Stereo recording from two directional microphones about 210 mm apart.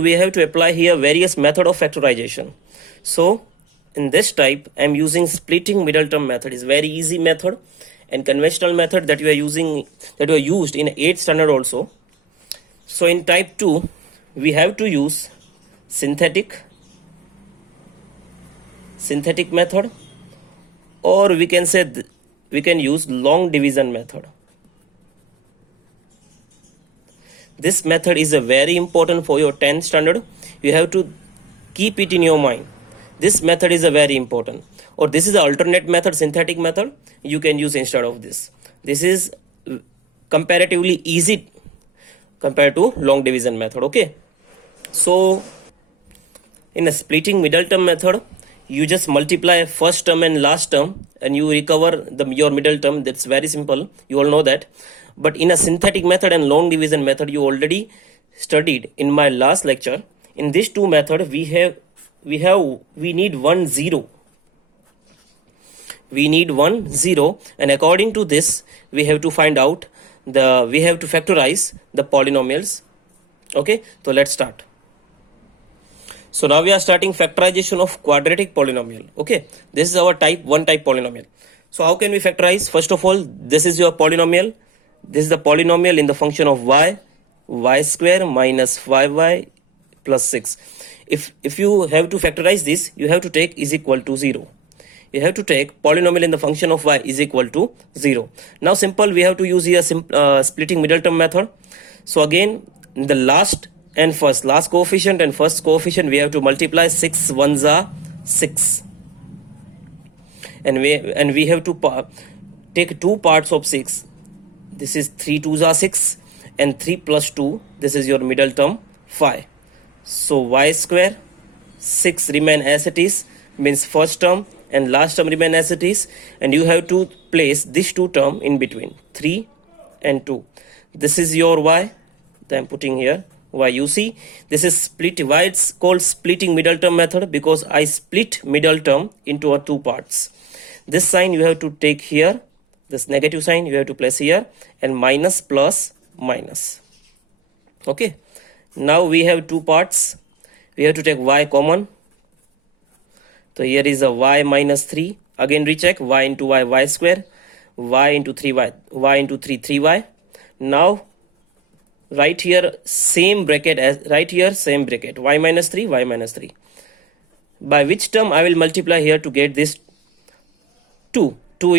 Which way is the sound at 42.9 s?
35° right (ahead or behind).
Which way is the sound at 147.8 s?
40° right (ahead or behind).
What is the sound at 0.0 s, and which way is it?
Speech, 40° right (ahead or behind).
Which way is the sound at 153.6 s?
40° right (ahead or behind).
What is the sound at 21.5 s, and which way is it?
A man's voice, 45° right (ahead or behind).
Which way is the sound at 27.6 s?
40° right (ahead or behind).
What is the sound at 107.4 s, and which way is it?
Speech, 40° right (ahead or behind).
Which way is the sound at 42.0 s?
35° right (ahead or behind).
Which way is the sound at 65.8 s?
35° right (ahead or behind).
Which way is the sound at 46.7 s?
45° right (ahead or behind).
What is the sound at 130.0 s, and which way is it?
Speech, 40° right (ahead or behind).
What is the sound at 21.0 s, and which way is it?
Speech, 40° right (ahead or behind).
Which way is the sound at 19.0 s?
40° right (ahead or behind).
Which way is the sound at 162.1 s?
40° right (ahead or behind).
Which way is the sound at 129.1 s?
40° right (ahead or behind).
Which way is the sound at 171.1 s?
35° right (ahead or behind).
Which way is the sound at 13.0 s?
45° right (ahead or behind).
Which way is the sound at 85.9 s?
40° right (ahead or behind).